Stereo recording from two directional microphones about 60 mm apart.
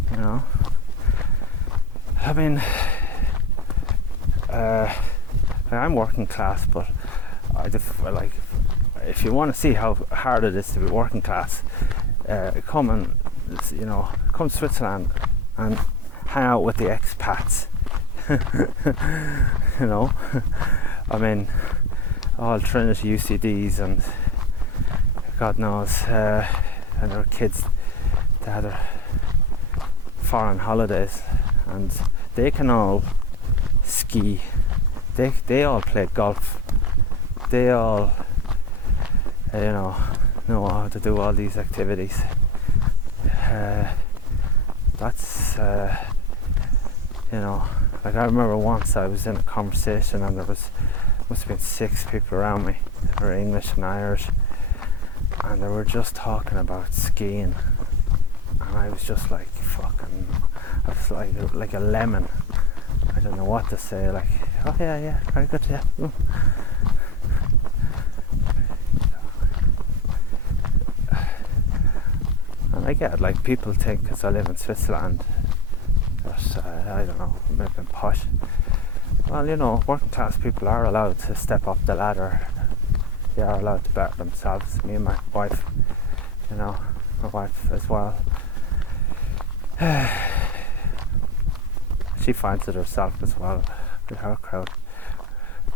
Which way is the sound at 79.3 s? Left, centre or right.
Left.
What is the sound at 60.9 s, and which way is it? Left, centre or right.
Speech, left.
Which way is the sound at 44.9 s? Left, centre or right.
Left.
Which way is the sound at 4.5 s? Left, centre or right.
Left.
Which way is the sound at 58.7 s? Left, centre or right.
Left.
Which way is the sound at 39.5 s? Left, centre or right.
Left.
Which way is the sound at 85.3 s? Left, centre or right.
Left.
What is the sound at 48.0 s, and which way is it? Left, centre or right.
Speech, left.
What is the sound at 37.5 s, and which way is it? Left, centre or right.
Speech, left.